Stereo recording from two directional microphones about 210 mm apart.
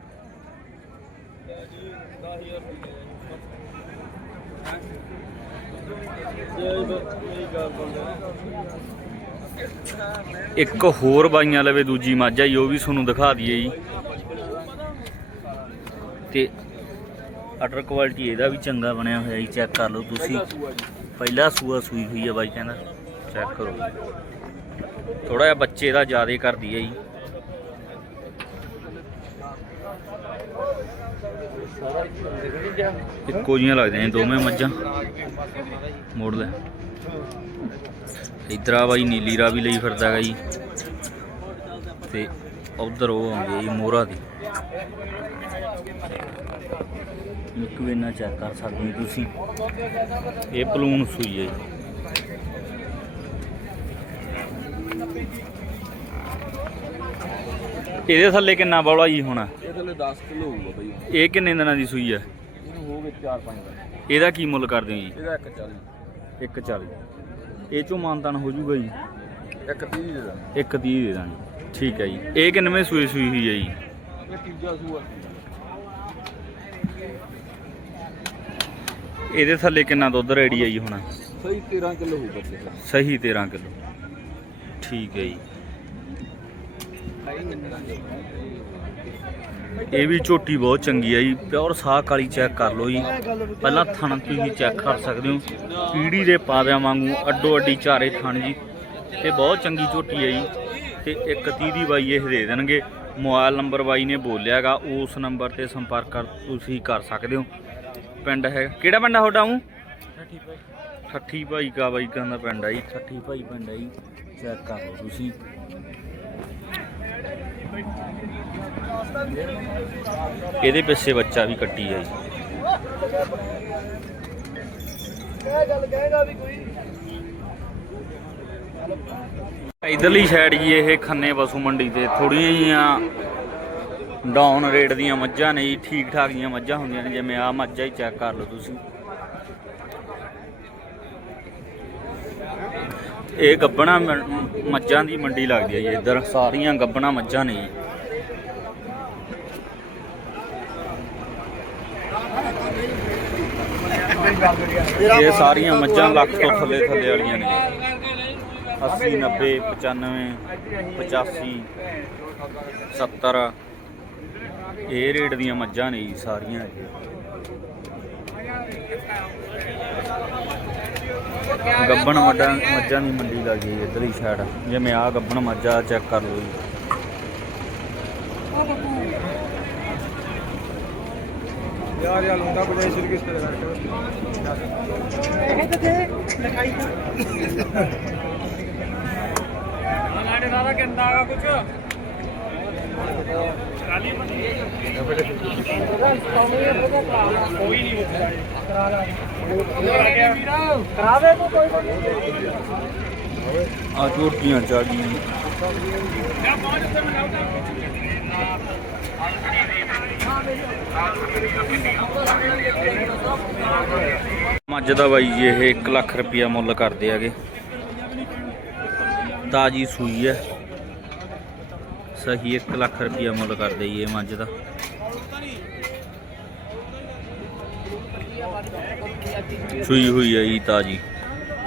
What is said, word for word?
ਇੱਕ ਹੋਰ ਬਾਈਆਂ ਲਵੇ ਦੂਜੀ ਮੱਝ ਆ ਜੀ, ਉਹ ਵੀ ਤੁਹਾਨੂੰ ਦਿਖਾ ਦਈਏ ਜੀ। ਤੇ ਆਰਡਰ ਕੁਆਲਿਟੀ ਇਹਦਾ ਵੀ ਚੰਗਾ ਬਣਿਆ ਹੋਇਆ ਜੀ, ਚੈੱਕ ਕਰ ਲਓ ਤੁਸੀਂ। ਪਹਿਲਾ ਸੂਆ ਸੂਈ ਹੋਈ ਆ ਬਾਈ ਕਹਿੰਦਾ, ਚੈੱਕ ਕਰੋ। ਥੋੜਾ ਜਿਹਾ ਬੱਚੇ ਦਾ ਜ਼ਿਆਦਾ ਕਰਦੀ ਹੈ ਜੀ। ਇੱਕੋ ਜਿਹੀਆਂ ਲੱਗਦੀਆਂ ਨੇ ਦੋਵੇਂ ਮੱਝਾਂ। ਮੋੜ ਲੈ ਇੱਧਰ ਆ ਬਾਈ ਨੀਲੀ ਰਾ ਵੀ ਲਈ ਫਿਰਦਾ ਹੈਗਾ ਜੀ, ਤੇ ਉਧਰ ਉਹ ਆਉਂਦੀ ਹੈ ਜੀ ਮੋਹਰਾ ਦੀ। ਇੱਕ ਵੀ ਨਾ ਚੈੱਕ ਕਰ ਸਕਦੇ ਹੋ ਤੁਸੀਂ, ਇਹ ਪਲੂਨ ਸੂਈ ਹੈ ਜੀ। ਇਹਦੇ ਥੱਲੇ ਕਿੰਨਾ ਬੌਲਾ ਜੀ ਹੋਣਾ? ਇਹ ਥੱਲੇ ਦਸ ਕਿਲੋ ਹੋਊਗਾ ਬਾਈ। ਇਹ ਕਿੰਨੇ ਦਿਨਾਂ ਦੀ ਸੂਈ ਹੈ? ਇਹਨੂੰ ਹੋ ਗਏ ਚਾਰ ਪੰਜ ਦਿਨ। ਇਹਦਾ ਕੀ ਮੁੱਲ ਕਰਦੇ ਹੋ ਜੀ? ਇਹਦਾ ਇੱਕ ਚਾਲੀ। ਇੱਕ ਚਾਲੀ। ਇਹ ਚੋਂ ਮਾਨਤਾਨ ਹੋ ਜੂਗਾ ਜੀ? ਇੱਕ ਤੀਹ ਦੇ ਦਾਂਗੇ। ਇੱਕ ਤੀਹ ਦੇ ਦਾਂਗੇ, ਠੀਕ ਹੈ ਜੀ। ਇਹ ਕਿੰਨਵੇਂ ਸੂਈ ਸੂਈ ਹੋਈ ਹੈ ਜੀ? ਇਹ ਤੀਜਾ ਸੂਆ। ਇਹਦੇ ਥੱਲੇ ਕਿੰਨਾ ਦੁੱਧ ਰੈਡੀ ਹੈ ਜੀ ਹੁਣ? ਸਹੀ ਤੇਰਾਂ ਕਿਲੋ ਹੋਊਗਾ। ਸਹੀ ਤੇਰਾਂ ਕਿਲੋ, ਠੀਕ ਹੈ ਜੀ। ਇਹ ਵੀ ਝੋਟੀ ਬਹੁਤ ਚੰਗੀ ਹੈ ਜੀ, ਪਿਓਰ ਸਾਹ ਕਾਲੀ। ਚੈੱਕ ਕਰ ਲਓ ਜੀ, ਪਹਿਲਾਂ ਥਣ ਤੁਸੀਂ ਚੈੱਕ ਕਰ ਸਕਦੇ ਹੋ। ਪੀੜੀ ਦੇ ਪਾਵਿਆਂ ਵਾਂਗੂ ਅੱਡੋ ਅੱਡੀ ਚਾਰੇ ਥਣ ਜੀ, ਤੇ ਬਹੁਤ ਚੰਗੀ ਝੋਟੀ ਹੈ ਜੀ। ਤੇ ਇੱਕ ਤੀਹ ਦੀ ਬਾਈ ਇਹ ਦੇ ਦੇਣਗੇ। ਮੋਬਾਈਲ ਨੰਬਰ ਬਾਈ ਨੇ ਬੋਲਿਆ ਹੈਗਾ, ਉਸ ਨੰਬਰ ਤੇ ਸੰਪਰਕ ਕਰ ਤੁਸੀਂ ਕਰ ਸਕਦੇ ਹੋ। ਪਿੰਡ ਹੈ ਕਿਹੜਾ ਪਿੰਡ ਆ ਤੁਹਾਡਾ? ਹੂੰ ਠੱਠੀ ਭਾਈ ਕਾ ਬਾਈ ਕਹਿੰਦਾ ਪਿੰਡ ਆ ਜੀ, ਠੱਠੀ ਭਾਈ ਪਿੰਡ ਆ ਜੀ। ਚੈੱਕ ਕਰ ਲਓ ਤੁਸੀਂ। ਇਹਦੇ ਪਿੱਛੇ ਬੱਚਾ ਵੀ ਕੱਟੀ ਹੈ ਜੀ। ਇਧਰਲੀ ਸਾਈਡ ਜੀ ਇਹ ਖੰਨੇ ਪਸ਼ੂ ਮੰਡੀ ਤੇ ਥੋੜੀਆਂ ਜਿਹੀਆਂ ਡਾਊਨ ਰੇਟ ਦੀਆਂ ਮੱਝਾਂ ਨੇ ਜੀ, ਠੀਕ ਠਾਕ ਦੀਆਂ ਮੱਝਾਂ ਹੁੰਦੀਆਂ ਨੇ। ਜਿਵੇਂ ਆਹ ਮੱਝਾਂ ਹੀ ਚੈੱਕ ਕਰ ਲਓ ਤੁਸੀਂ। ਇਹ ਗੱਬਣਾ ਮੱਝਾਂ ਦੀ ਮੰਡੀ ਲੱਗਦੀ ਹੈ ਜੀ ਇੱਧਰ, ਸਾਰੀਆਂ ਗੱਬਣਾ ਮੱਝਾਂ ਨੇ ਜੀ। ਇਹ ਸਾਰੀਆਂ ਮੱਝਾਂ ਲੱਖ ਤੋਂ ਥੱਲੇ ਥੱਲੇ ਵਾਲੀਆਂ ਨੇ। अस्सी नब्बे पचानवे पचासी सत्तर ये रेट दियां मज्जां ने जी सारियां। गब्बन मज्जां मज्जां की मंडी लगी इधर ही साइड, जिवें आ गब्बन मज्जा चेक कर लो जी। यार यार लूंगा बजाय शुरू किस तरह आ चोटियां चाह गई मझ का बाई जी ये एक लाख रुपया मुल करते है। ताजी सूई है सही, एक लाख रुपया मुल करते ये मझ का। सूई हुई है जी ताजी।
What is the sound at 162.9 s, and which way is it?
Speech, centre (ahead or behind).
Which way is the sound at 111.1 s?
Centre (ahead or behind).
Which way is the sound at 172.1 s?
15° left (ahead or behind).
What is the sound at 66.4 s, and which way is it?
A man's voice, 15° right (ahead or behind).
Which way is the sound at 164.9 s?
Centre (ahead or behind).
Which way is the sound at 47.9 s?
20° left (ahead or behind).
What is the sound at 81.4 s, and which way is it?
Speech, 25° right (ahead or behind).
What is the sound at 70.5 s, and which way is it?
Speech, 5° right (ahead or behind).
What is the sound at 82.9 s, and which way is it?
Speech, 10° left (ahead or behind).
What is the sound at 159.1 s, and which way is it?
Speech, 10° right (ahead or behind).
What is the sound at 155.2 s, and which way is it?
Speech, 15° right (ahead or behind).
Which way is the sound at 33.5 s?
Centre (ahead or behind).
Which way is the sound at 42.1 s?
Centre (ahead or behind).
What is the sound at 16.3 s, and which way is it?
Speech, 5° left (ahead or behind).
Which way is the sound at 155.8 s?
Centre (ahead or behind).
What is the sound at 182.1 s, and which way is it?
Speech, 40° left (ahead or behind).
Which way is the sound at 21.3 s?
15° left (ahead or behind).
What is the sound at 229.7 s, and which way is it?
Speech, centre (ahead or behind).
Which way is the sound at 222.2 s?
5° right (ahead or behind).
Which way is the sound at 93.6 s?
Centre (ahead or behind).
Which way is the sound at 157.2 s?
40° left (ahead or behind).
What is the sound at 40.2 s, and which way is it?
Speech, 25° left (ahead or behind).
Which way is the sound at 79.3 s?
10° left (ahead or behind).